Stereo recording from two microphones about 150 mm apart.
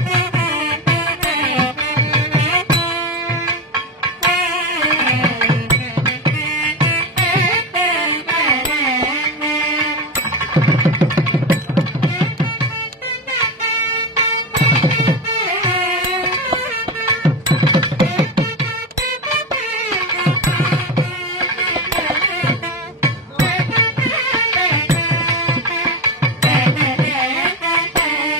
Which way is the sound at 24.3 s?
25° right (ahead or behind).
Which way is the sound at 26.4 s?
20° right (ahead or behind).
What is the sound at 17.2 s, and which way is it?
Music, 30° right (ahead or behind).